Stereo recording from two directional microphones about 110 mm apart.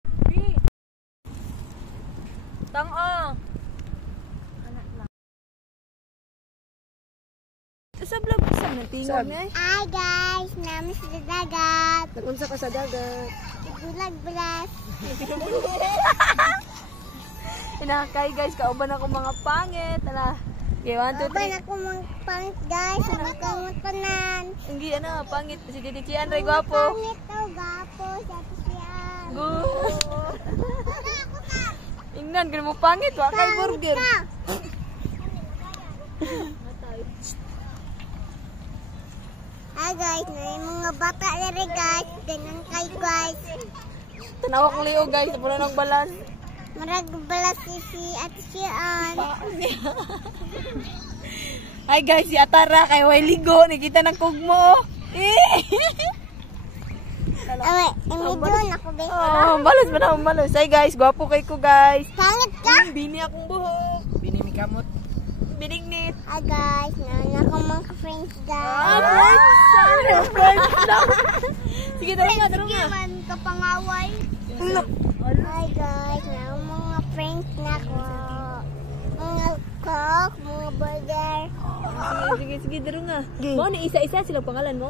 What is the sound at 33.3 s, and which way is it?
A child's voice, 30° right (ahead or behind).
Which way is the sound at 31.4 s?
25° right (ahead or behind).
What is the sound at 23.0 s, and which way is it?
A child's voice, 25° right (ahead or behind).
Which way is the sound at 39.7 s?
10° right (ahead or behind).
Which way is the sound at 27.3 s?
15° right (ahead or behind).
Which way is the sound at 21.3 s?
5° right (ahead or behind).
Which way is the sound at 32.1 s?
15° right (ahead or behind).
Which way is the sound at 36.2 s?
25° right (ahead or behind).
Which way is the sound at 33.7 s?
50° right (ahead or behind).